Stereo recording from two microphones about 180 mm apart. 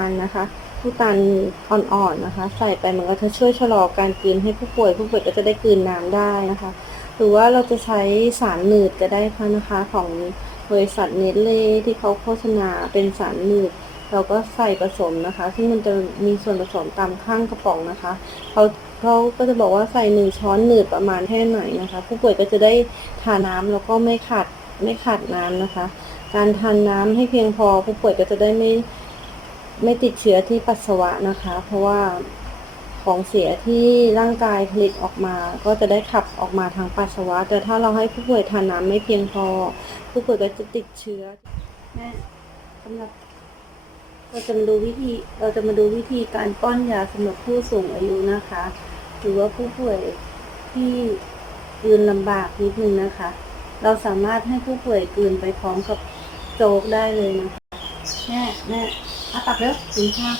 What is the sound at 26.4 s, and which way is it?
Speech, 25° right (ahead or behind).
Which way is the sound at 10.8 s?
20° right (ahead or behind).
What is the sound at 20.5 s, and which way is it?
Speech, 25° right (ahead or behind).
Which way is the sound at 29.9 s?
25° right (ahead or behind).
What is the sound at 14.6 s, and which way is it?
Speech, 20° right (ahead or behind).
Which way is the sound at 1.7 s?
30° right (ahead or behind).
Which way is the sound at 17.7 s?
30° right (ahead or behind).